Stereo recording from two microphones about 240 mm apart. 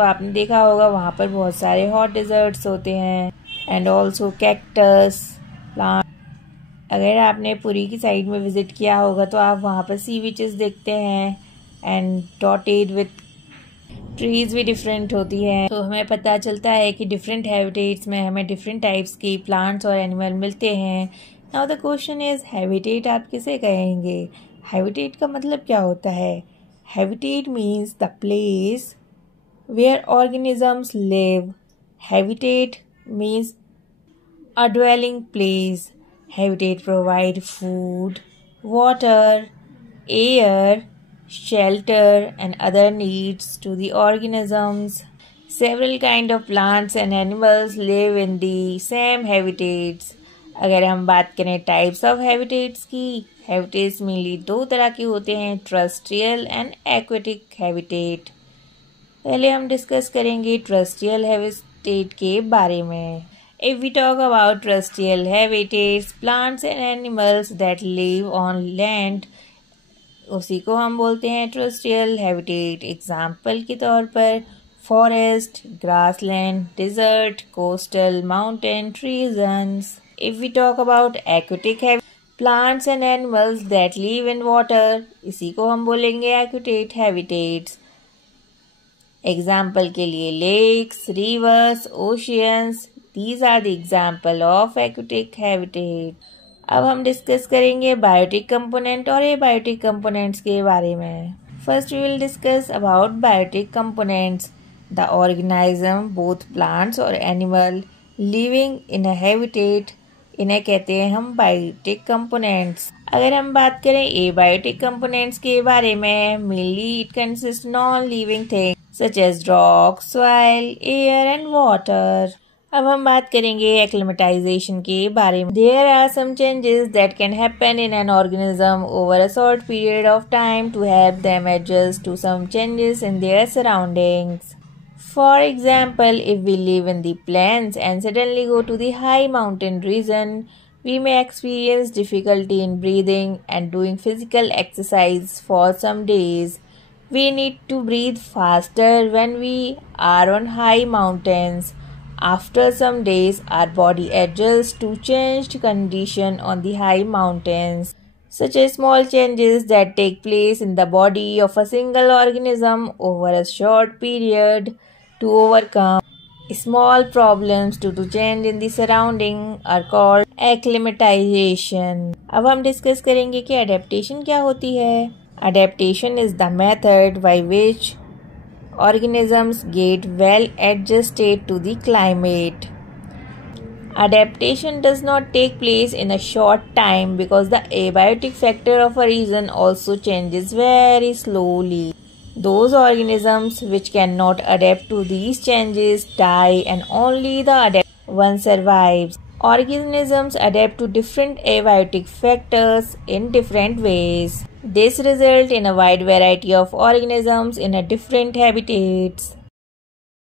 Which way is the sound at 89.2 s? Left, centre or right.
Left.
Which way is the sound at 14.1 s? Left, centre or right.
Left.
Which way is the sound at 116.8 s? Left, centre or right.
Left.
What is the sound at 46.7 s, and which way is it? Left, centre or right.
A woman's voice, left.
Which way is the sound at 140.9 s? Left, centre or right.
Left.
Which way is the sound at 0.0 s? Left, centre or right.
Left.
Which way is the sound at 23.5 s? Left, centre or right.
Left.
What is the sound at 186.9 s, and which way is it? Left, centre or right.
A woman's voice, left.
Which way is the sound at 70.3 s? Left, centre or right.
Left.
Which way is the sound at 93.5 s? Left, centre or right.
Left.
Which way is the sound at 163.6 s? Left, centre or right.
Left.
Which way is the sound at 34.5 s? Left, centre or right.
Left.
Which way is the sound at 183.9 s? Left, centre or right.
Left.